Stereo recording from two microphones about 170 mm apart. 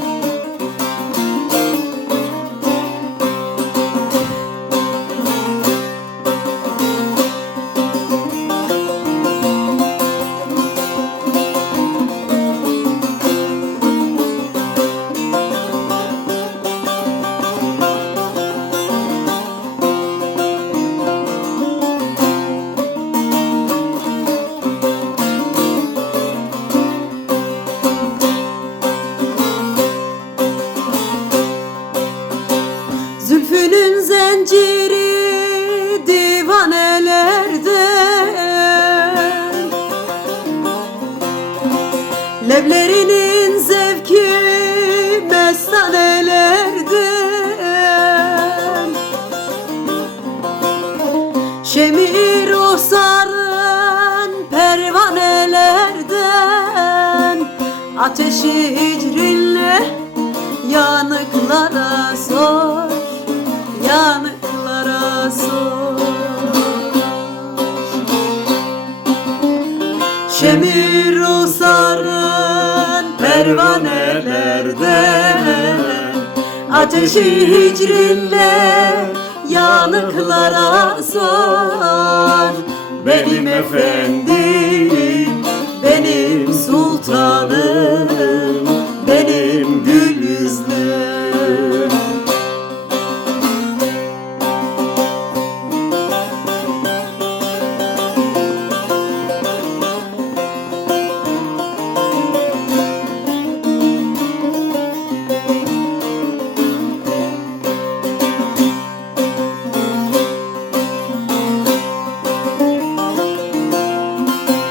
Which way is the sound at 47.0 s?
15° right (ahead or behind).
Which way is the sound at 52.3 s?
15° right (ahead or behind).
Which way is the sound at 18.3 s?
25° left (ahead or behind).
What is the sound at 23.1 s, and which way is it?
Music, 30° left (ahead or behind).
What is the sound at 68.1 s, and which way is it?
Music, 30° left (ahead or behind).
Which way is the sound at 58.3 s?
40° right (ahead or behind).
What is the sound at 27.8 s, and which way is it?
Music, 30° left (ahead or behind).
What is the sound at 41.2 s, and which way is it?
Music, 25° left (ahead or behind).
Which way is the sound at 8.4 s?
30° left (ahead or behind).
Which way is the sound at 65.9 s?
30° left (ahead or behind).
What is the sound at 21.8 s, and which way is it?
Music, 30° left (ahead or behind).